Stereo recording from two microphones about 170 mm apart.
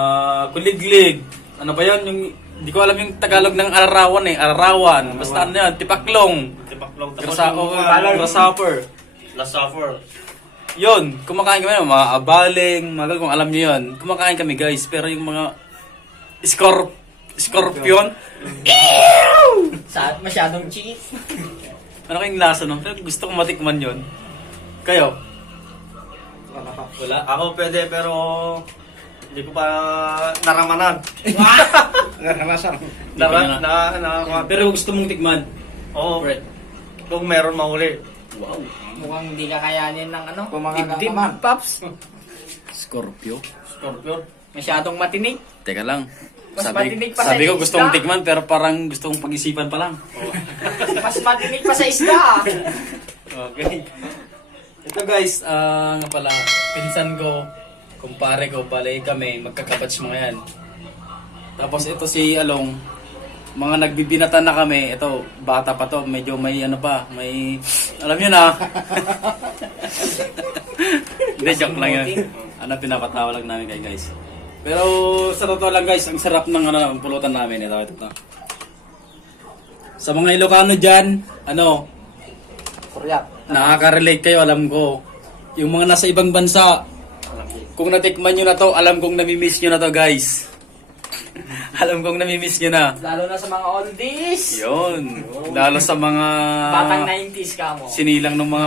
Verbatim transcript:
Uh, kuliglig. Ano ba yun? Yung, di ko alam yung Tagalog ng ararawan eh. Ararawan. Ararawan. Basta ano yan? Tipaklong. Tipaklong. Grasshopper. Grasshopper. Yun. Kumakain kami. Mga abaling. Mga kung alam nyo yun. Kumakain kami guys. Pero yung mga scorp scorpion. Sa masyadong cheese. Ano kayong lasa no? Gusto kong matikman yun. Kayo? Wala. Ako pwede pero hindi ko pa naramanan. Naranasan. Nara, na, na, na, pero gusto mong tikman? Oo. Oh, kung meron mahuli. Wow. Mukhang hindi kakayanin ng ano? Dibdib, Pops. Scorpio. Scorpio. Masyadong matinig. Teka lang. Mas sabi, pa sabi ko gusto mong tikman pero parang gusto mong pag-isipan pa lang. Oh. Mas matinig pa sa isda. Okay. Ito guys, uh, nga pala, pinsan ko, kumpare ko, balay kami, magkakabatch mga yan. Tapos ito si Along, mga nagbibinatan na kami, ito, bata pa to, medyo may ano pa, may, alam nyo na. Hindi, joke lang yun. Ano, pinapatawa lang namin kayo guys. Pero sa totoo lang guys, ang sarap ng ano, pulutan namin. Ito, ito, ito. Sa mga Ilocano dyan, ano, nakaka-relate kayo, alam ko. Yung mga nasa ibang bansa, kung natikman nyo na to, alam kong namimiss nyo na to guys. Alam kong namimiss nyo na. Lalo na sa mga oldies. Yun. Lalo sa mga batang nineties ka mo. Sinilang ng mga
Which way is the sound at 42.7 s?
50° left (ahead or behind).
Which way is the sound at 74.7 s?
25° left (ahead or behind).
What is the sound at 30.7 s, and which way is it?
A man's voice, centre (ahead or behind).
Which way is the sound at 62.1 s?
30° left (ahead or behind).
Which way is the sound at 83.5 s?
55° left (ahead or behind).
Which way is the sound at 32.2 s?
80° right.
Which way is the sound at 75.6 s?
35° left (ahead or behind).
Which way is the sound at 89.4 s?
10° left (ahead or behind).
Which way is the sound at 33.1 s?
35° right (ahead or behind).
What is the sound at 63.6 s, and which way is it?
A man's voice, 20° left (ahead or behind).